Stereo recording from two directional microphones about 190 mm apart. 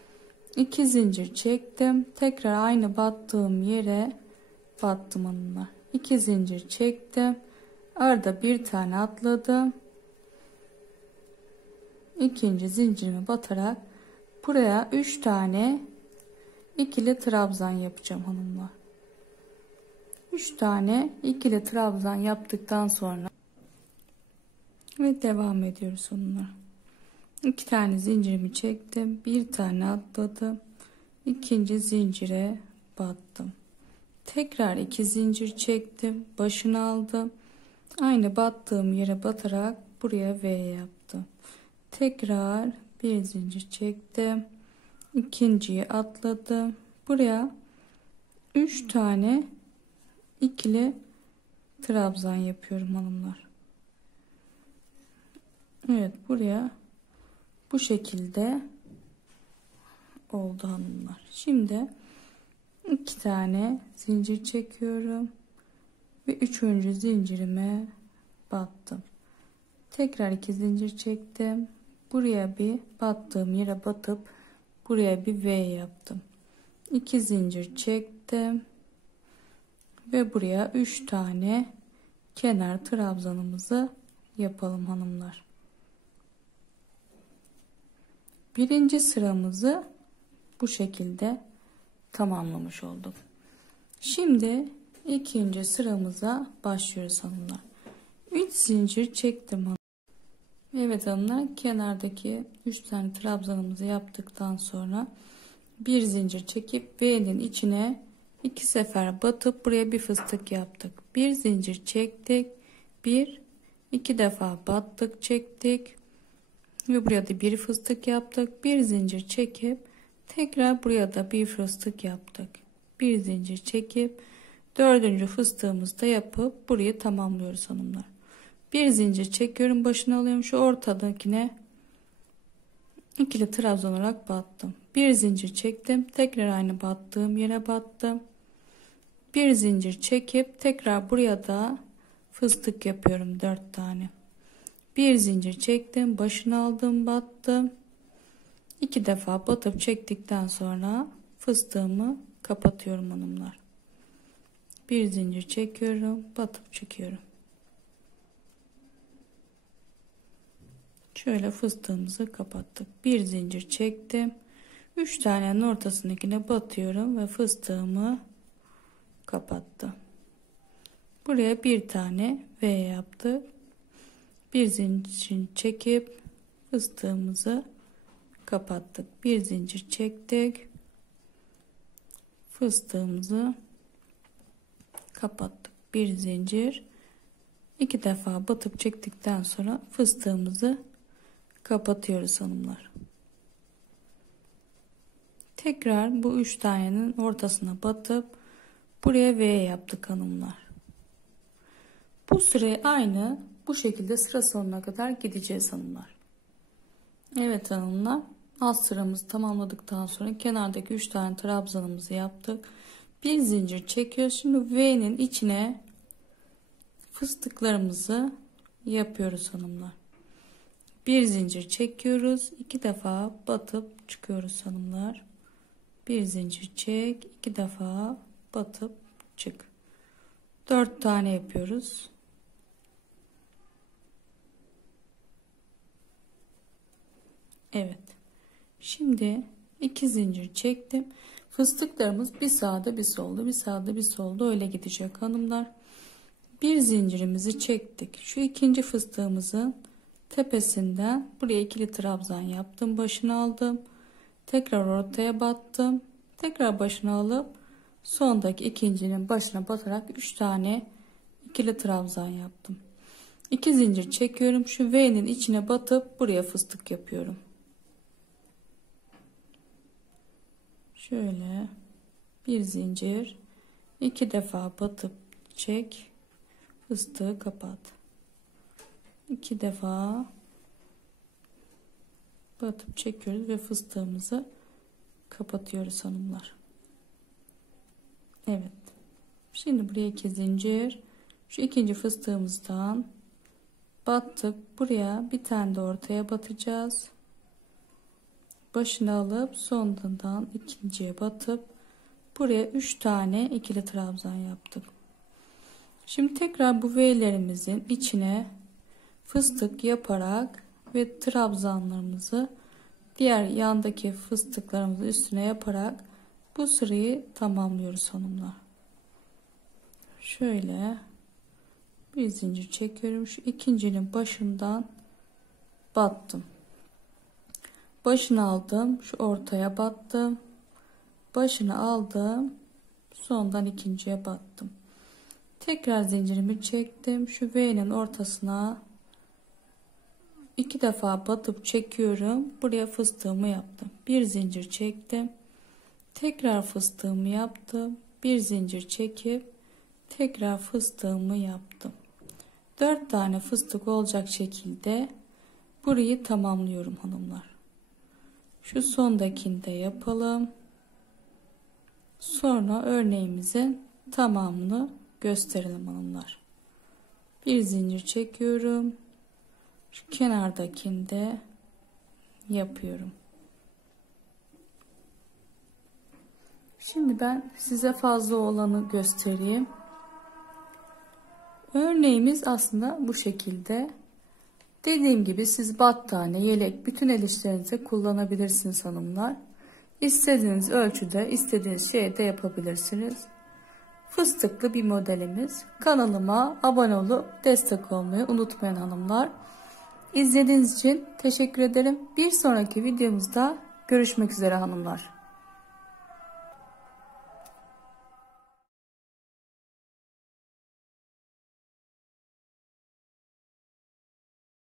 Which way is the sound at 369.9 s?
25° right (ahead or behind).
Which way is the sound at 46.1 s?
25° right (ahead or behind).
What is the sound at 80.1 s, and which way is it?
A woman's voice, 25° right (ahead or behind).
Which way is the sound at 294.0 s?
25° right (ahead or behind).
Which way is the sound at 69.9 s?
20° right (ahead or behind).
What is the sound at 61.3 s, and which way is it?
A woman's voice, 35° right (ahead or behind).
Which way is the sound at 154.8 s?
40° right (ahead or behind).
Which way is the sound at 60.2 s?
15° right (ahead or behind).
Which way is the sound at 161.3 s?
40° right (ahead or behind).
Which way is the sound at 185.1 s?
45° right (ahead or behind).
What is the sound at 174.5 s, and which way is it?
A woman's voice, 40° right (ahead or behind).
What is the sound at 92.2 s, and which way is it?
Speech, 10° right (ahead or behind).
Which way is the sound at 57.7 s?
25° right (ahead or behind).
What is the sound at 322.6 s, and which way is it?
A woman's voice, 25° right (ahead or behind).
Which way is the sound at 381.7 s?
30° right (ahead or behind).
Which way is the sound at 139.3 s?
40° right (ahead or behind).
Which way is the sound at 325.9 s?
25° right (ahead or behind).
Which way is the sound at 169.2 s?
40° right (ahead or behind).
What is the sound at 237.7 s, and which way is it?
A woman's voice, 35° right (ahead or behind).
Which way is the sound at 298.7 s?
25° right (ahead or behind).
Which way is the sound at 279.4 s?
35° right (ahead or behind).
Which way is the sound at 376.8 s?
15° right (ahead or behind).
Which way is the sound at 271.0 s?
25° right (ahead or behind).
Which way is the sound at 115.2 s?
45° right (ahead or behind).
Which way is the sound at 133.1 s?
40° right (ahead or behind).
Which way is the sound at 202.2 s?
40° right (ahead or behind).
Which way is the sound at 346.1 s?
30° right (ahead or behind).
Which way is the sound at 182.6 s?
40° right (ahead or behind).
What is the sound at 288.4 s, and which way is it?
A woman's voice, 30° right (ahead or behind).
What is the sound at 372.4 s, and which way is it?
A woman's voice, 25° right (ahead or behind).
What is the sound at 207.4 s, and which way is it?
A woman's voice, 25° right (ahead or behind).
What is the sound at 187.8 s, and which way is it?
A woman's voice, 40° right (ahead or behind).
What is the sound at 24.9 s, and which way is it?
A woman's voice, 30° right (ahead or behind).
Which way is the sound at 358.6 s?
30° right (ahead or behind).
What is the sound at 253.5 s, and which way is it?
A woman's voice, 30° right (ahead or behind).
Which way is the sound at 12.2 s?
20° right (ahead or behind).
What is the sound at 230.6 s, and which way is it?
A woman's voice, 40° right (ahead or behind).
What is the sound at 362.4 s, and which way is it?
A woman's voice, 30° right (ahead or behind).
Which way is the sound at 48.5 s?
30° right (ahead or behind).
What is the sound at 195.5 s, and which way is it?
A woman's voice, 40° right (ahead or behind).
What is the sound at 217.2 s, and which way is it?
A woman's voice, 30° right (ahead or behind).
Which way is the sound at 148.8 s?
40° right (ahead or behind).